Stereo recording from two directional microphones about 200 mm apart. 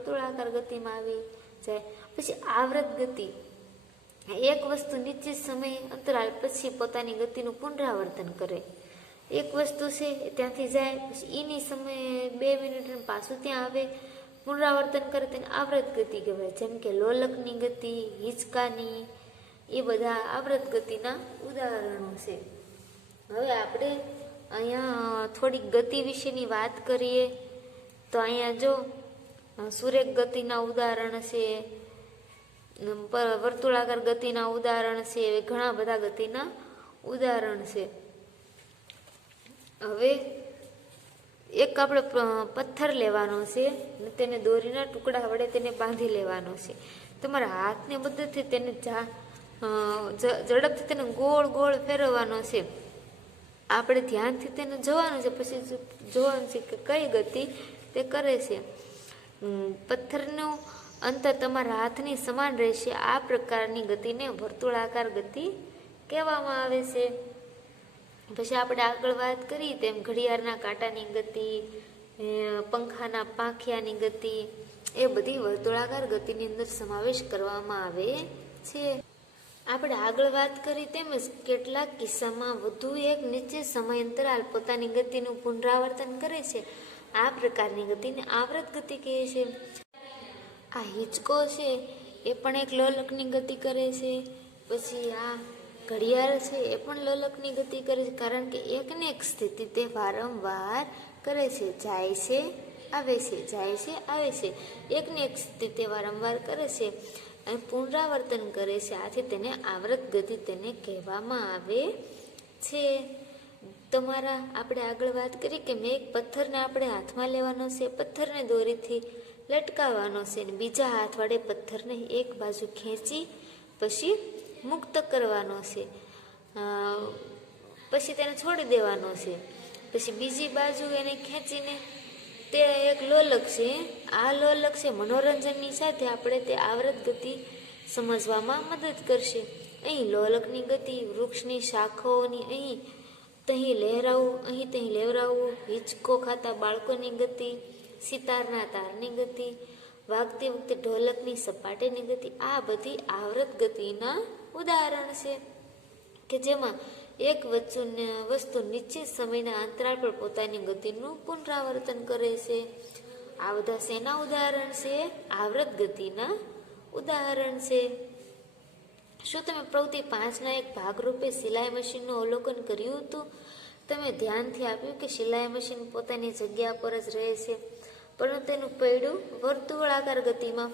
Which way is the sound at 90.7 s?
15° left (ahead or behind).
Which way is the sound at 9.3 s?
5° right (ahead or behind).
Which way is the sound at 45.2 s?
10° right (ahead or behind).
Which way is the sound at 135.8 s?
30° left (ahead or behind).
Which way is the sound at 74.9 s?
10° left (ahead or behind).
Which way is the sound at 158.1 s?
30° left (ahead or behind).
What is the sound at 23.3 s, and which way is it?
A woman's voice, 20° right (ahead or behind).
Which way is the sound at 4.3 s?
10° right (ahead or behind).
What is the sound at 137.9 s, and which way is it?
A woman's voice, 30° left (ahead or behind).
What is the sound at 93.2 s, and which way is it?
A woman's voice, 20° left (ahead or behind).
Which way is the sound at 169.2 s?
30° left (ahead or behind).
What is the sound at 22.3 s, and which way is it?
A woman's voice, 10° right (ahead or behind).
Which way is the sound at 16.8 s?
5° right (ahead or behind).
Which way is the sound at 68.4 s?
Centre (ahead or behind).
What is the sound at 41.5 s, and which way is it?
A woman's voice, centre (ahead or behind).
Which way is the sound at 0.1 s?
10° right (ahead or behind).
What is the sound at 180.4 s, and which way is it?
Music, 20° left (ahead or behind).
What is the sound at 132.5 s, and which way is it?
A woman's voice, 35° left (ahead or behind).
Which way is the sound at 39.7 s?
5° left (ahead or behind).